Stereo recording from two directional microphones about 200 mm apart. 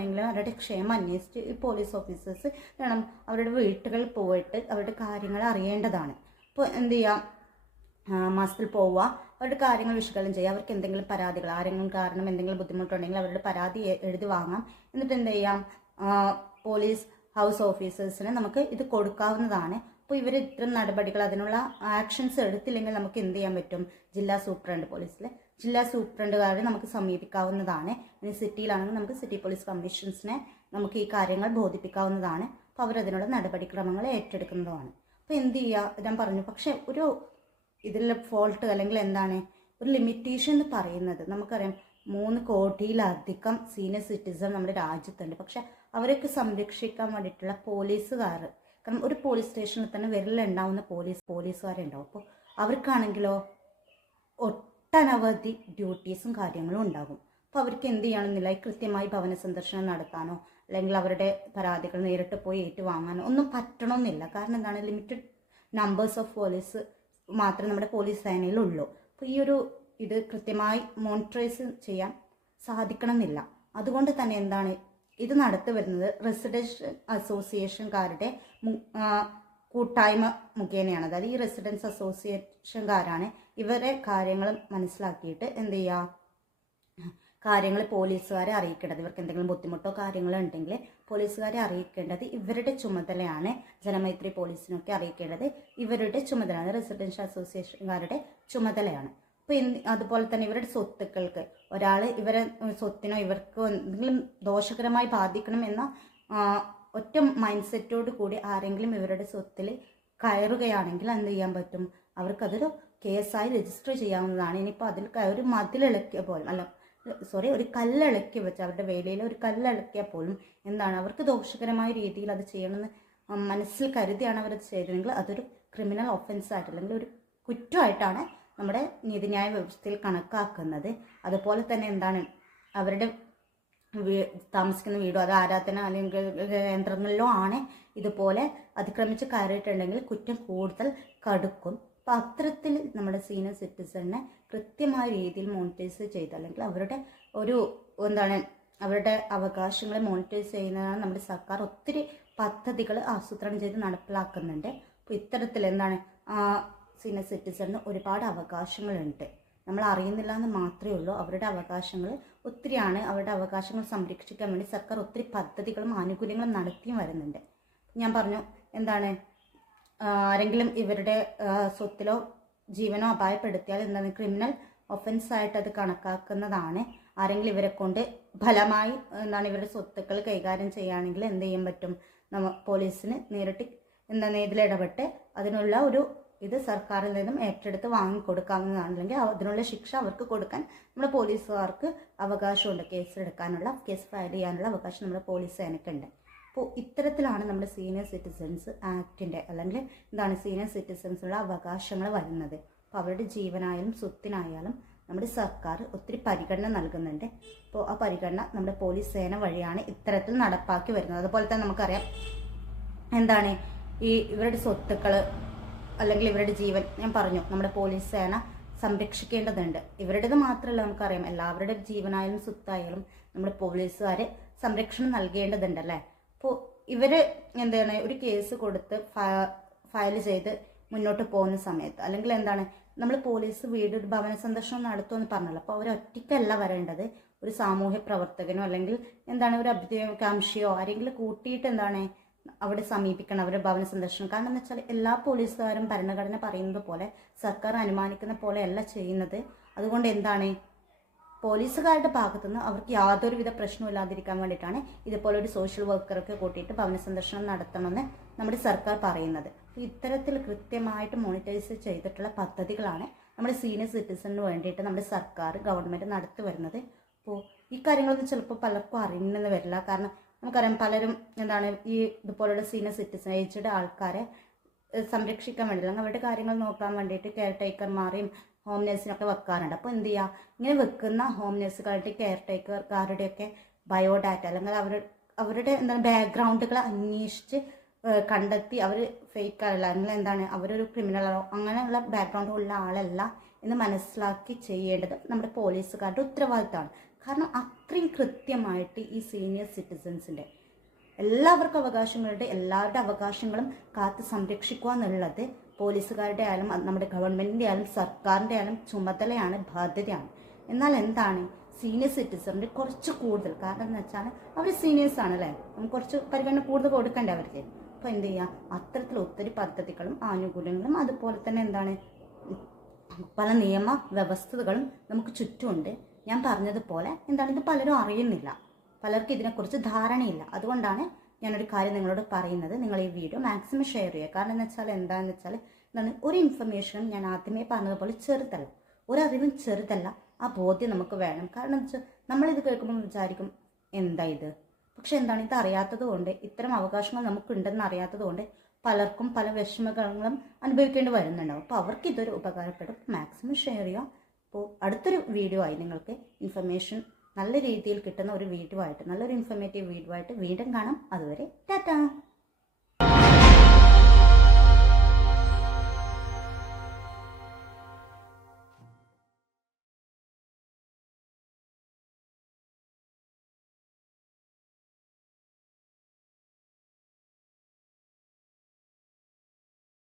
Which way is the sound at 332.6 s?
15° right (ahead or behind).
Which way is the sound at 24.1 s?
15° right (ahead or behind).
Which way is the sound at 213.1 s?
15° right (ahead or behind).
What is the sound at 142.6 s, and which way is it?
A woman's voice, 15° right (ahead or behind).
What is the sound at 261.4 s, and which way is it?
A woman's voice, 15° right (ahead or behind).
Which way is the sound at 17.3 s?
15° right (ahead or behind).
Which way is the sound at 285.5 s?
15° right (ahead or behind).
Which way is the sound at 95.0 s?
15° right (ahead or behind).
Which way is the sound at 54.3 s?
15° right (ahead or behind).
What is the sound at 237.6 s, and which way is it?
A woman's voice, 15° right (ahead or behind).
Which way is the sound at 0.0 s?
15° right (ahead or behind).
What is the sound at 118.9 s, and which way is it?
A woman's voice, 15° right (ahead or behind).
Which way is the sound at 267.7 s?
15° right (ahead or behind).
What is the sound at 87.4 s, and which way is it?
Speech, 15° right (ahead or behind).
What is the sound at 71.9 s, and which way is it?
Speech, 15° right (ahead or behind).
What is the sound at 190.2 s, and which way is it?
Speech, 15° right (ahead or behind).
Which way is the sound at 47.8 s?
15° right (ahead or behind).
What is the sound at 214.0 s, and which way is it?
Speech, 15° right (ahead or behind).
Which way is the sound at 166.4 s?
15° right (ahead or behind).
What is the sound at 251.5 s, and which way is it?
A woman's voice, 15° right (ahead or behind).